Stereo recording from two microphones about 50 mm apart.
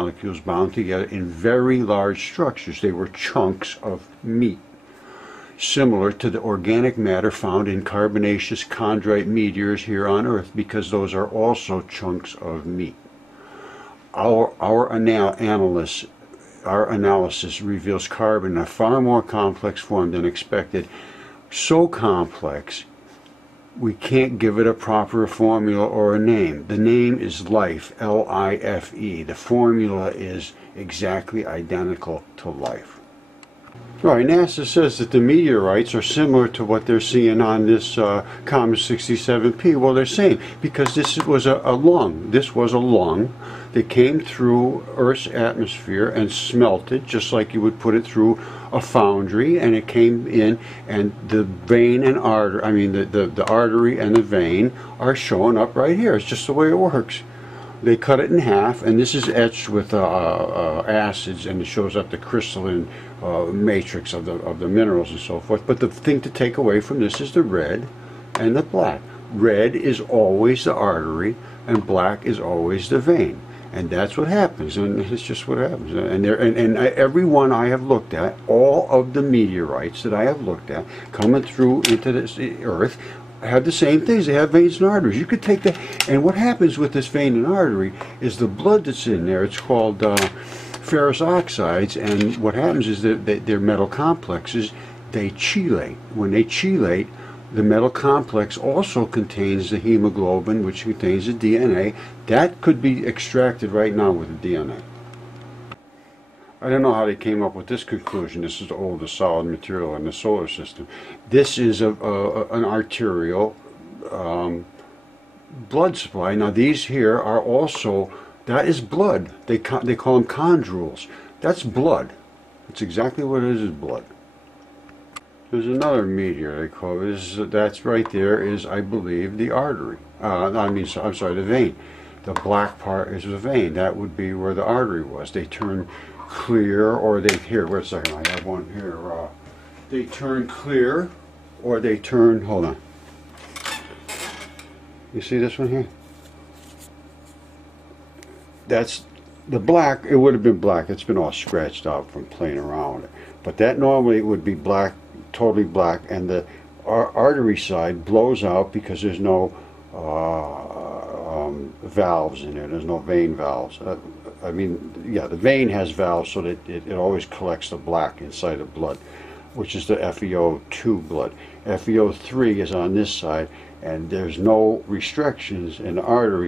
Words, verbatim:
molecules bound together in very large structures. They were chunks of meat, similar to the organic matter found in carbonaceous chondrite meteors here on Earth, because those are also chunks of meat. Our, our, anal analysis, our analysis reveals carbon in a far more complex form than expected. So complex, we can't give it a proper formula or a name. The name is life, L I F E. The formula is exactly identical to life. All right, NASA says that the meteorites are similar to what they're seeing on this uh, Comet sixty-seven P. Well, they're saying because this was a, a lung. This was a lung that came through Earth's atmosphere and smelted, just like you would put it through a foundry, and it came in, and the vein and artery, I mean the, the, the artery and the vein are showing up right here. It's just the way it works. They cut it in half, and this is etched with uh, uh, acids, and it shows up the crystalline uh, matrix of the, of the minerals and so forth. But the thing to take away from this is the red and the black. Red is always the artery, and black is always the vein. And that's what happens, and it's just what happens. And, there, and, and every one I have looked at, all of the meteorites that I have looked at, coming through into this Earth, have the same things. They have veins and arteries. You could take the, and what happens with this vein and artery is the blood that's in there, it's called uh, ferrous oxides, and what happens is that they're metal complexes. They chelate. When they chelate, the metal complex also contains the hemoglobin, which contains the D N A. That could be extracted right now with the D N A. I don't know how they came up with this conclusion. This is the oldest solid material in the solar system. This is a, a, an arterial um, blood supply. Now these here are also, that is blood. They, they call them chondrules. That's blood. That's exactly what it is, is blood. There's another meteor they call it. This is, that's right there is, I believe, the artery. Uh, I mean, I'm sorry, the vein. The black part is the vein. That would be where the artery was. They turn clear, or they, here, wait a second, I have one here. Uh, they turn clear, or they turn, hold on. You see this one here? That's the black. It would have been black. It's been all scratched out from playing around with it. But that normally would be black, totally black, and the ar artery side blows out because there's no uh, um, valves in there. There's no vein valves. Uh, I mean, yeah, the vein has valves so that it, it always collects the black inside the blood, which is the F e O two blood. F e O three is on this side, and there's no restrictions in the artery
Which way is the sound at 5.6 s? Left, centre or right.
Centre.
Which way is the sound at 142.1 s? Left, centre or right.
Right.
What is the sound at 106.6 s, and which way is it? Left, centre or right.
Speech, centre.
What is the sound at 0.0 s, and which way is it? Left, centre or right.
Speech, centre.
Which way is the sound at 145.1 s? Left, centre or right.
Centre.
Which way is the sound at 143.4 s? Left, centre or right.
Centre.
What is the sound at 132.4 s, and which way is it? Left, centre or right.
Speech, centre.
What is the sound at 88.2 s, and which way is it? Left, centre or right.
Speech, centre.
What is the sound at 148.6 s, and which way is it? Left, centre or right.
Speech, centre.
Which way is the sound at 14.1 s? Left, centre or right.
Centre.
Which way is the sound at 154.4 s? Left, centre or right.
Centre.